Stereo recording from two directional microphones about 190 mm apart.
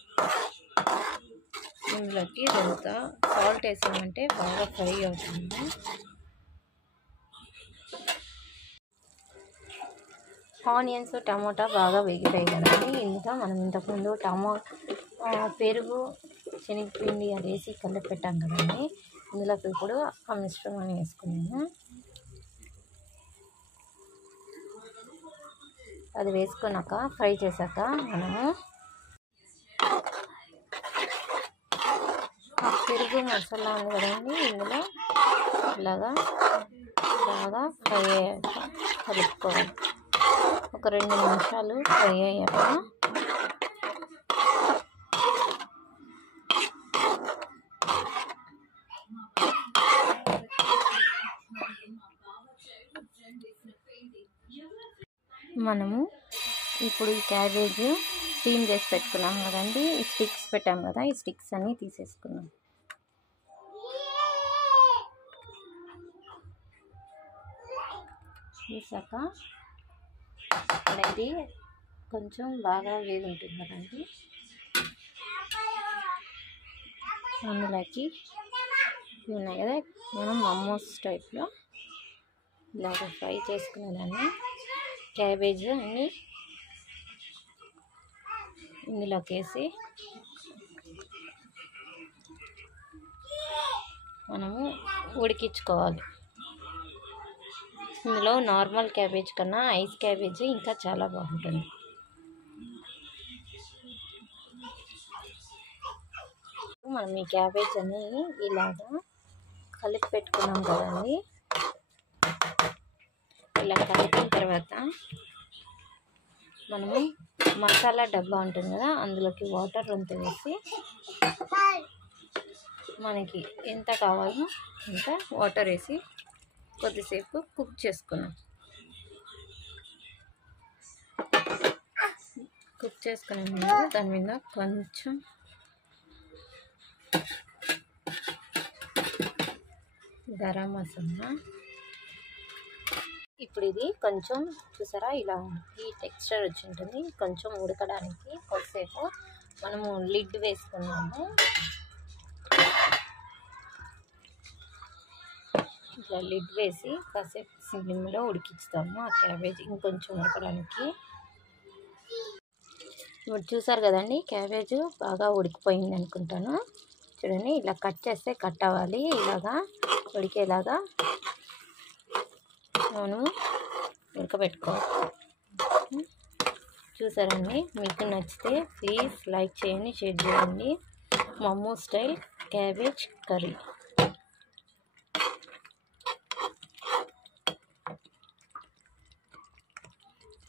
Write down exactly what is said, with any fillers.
ఇందులోకి ఇదంతా సాల్ట్ వేసామంటే బాగా ఫ్రై అవుతుంది. ఆనియన్స్ టమోటా బాగా వేగిపోయి కదండి. ఇందులో మనం ఇంతకుముందు టమో పెరుగు శనగపిండి అది వేసి కలిపి పెట్టాం కదండి. ఇందులోకి ఇప్పుడు ఆ మిశ్రమాన్ని వేసుకున్నాము. అది వేసుకున్నాక ఫ్రై చేశాక మనము ఆ పెరుగు మసాలా ఉంది కదండి, ఇందులో ఇలాగా బాగా ఫ్రై అయ్యాక కలుపుకోవాలి. ఒక రెండు నిమిషాలు ఫ్రై అయ్యాక మనము ఇప్పుడు ఈ క్యాబేజ్ స్టీమ్ చేసి పెట్టుకున్నాం కదండి, ఈ స్టిక్స్ పెట్టాం కదా, ఈ స్టిక్స్ అన్నీ తీసేసుకున్నాం. తీసాక అనేది కొంచెం బాగా వేడి ఉంటుంది కదండి, అందులోకి ఉన్నాయి కదా మనం మమోస్ టైప్లో ఇలాగ ఫ్రై చేసుకునేదాన్ని క్యాబేజ్ అన్నీ ఇందులోకి వేసి మనము ఉడికించుకోవాలి. ఇందులో నార్మల్ క్యాబేజ్ కన్నా ఐస్ క్యాబేజ్ ఇంకా చాలా బాగుంటుంది. మనం ఈ క్యాబేజ్ అని ఇలాగా కలిపి పెట్టుకున్నాం కదండి, ఇలా కలిపిన తర్వాత మనము మసాలా డబ్బా ఉంటుంది కదా, అందులోకి వాటర్ అంత వేసి మనకి ఎంత కావాలో అంత వాటర్ వేసి కొద్దిసేపు కుక్ చేసుకున్నాం. కుక్ చేసుకునే ముందు దాని మీద కొంచెం గరం మసాలా, ఇప్పుడు ఇది కొంచెం చూసారా ఇలా ఈ టెక్స్చర్ వచ్చి ఉంటుంది. కొంచెం ఉడకడానికి కొద్దిసేపు మనము లిడ్ వేసుకున్నాము. ఇట్లా లిడ్ వేసి కాసేపు సిమ్లో ఉడికిస్తాము ఆ క్యాబేజ్ ఇంకొంచెం ఉడకడానికి. ఇప్పుడు చూసారు కదండి క్యాబేజ్ బాగా ఉడికిపోయింది అనుకుంటాను. చూడండి ఇలా కట్ చేస్తే కట్ అవ్వాలి, ఇలాగా ఉడికేలాగా మనం ఉడకబెట్టుకోవాలి. చూసారండి, మీకు నచ్చితే ప్లీజ్ లైక్ చేయండి, షేర్ చేయండి. మమ్మో స్టైల్ క్యాబేజ్ కర్రీ.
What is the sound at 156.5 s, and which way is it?
Speech, 30° left (ahead or behind).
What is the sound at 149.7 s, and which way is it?
Speech, 20° left (ahead or behind).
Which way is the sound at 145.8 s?
5° left (ahead or behind).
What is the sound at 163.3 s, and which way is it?
Speech, 25° left (ahead or behind).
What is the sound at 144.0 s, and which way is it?
A woman's voice, 5° right (ahead or behind).